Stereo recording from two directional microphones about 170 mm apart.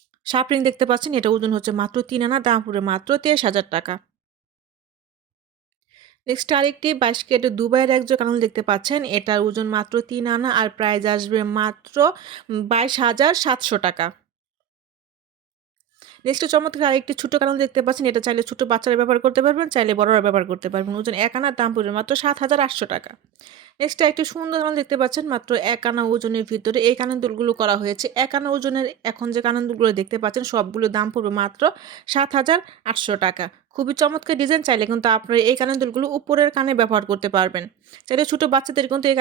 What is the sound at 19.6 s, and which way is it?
Speech, 30° right (ahead or behind).